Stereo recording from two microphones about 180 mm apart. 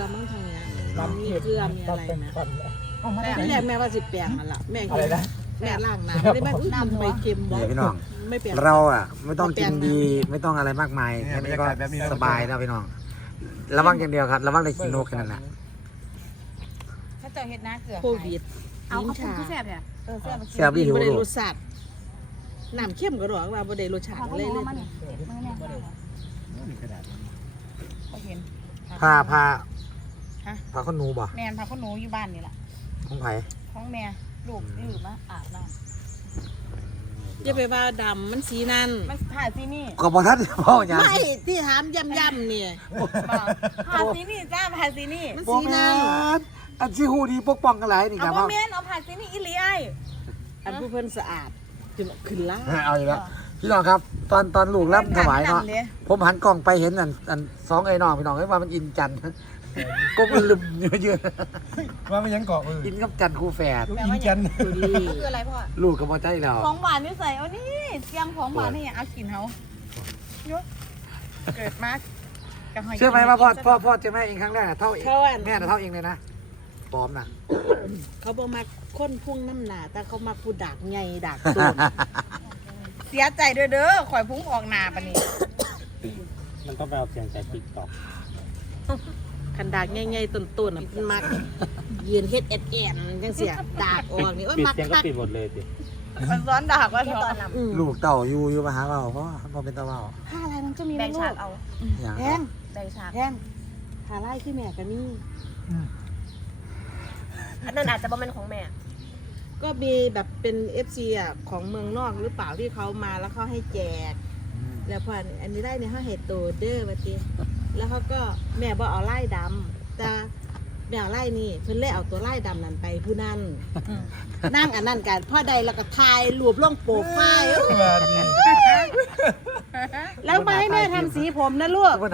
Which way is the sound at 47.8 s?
15° right (ahead or behind).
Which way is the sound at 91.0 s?
15° right (ahead or behind).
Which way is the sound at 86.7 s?
45° left (ahead or behind).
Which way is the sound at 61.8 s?
40° left (ahead or behind).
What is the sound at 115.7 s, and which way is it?
Speech, 20° right (ahead or behind).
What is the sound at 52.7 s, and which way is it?
Speech, centre (ahead or behind).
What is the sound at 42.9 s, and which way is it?
Speech, 20° left (ahead or behind).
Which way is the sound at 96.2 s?
Centre (ahead or behind).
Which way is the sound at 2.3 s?
40° left (ahead or behind).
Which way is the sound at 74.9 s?
30° right (ahead or behind).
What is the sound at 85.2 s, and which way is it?
Cough, 20° right (ahead or behind).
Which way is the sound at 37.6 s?
30° right (ahead or behind).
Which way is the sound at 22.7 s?
35° right (ahead or behind).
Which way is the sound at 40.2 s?
15° right (ahead or behind).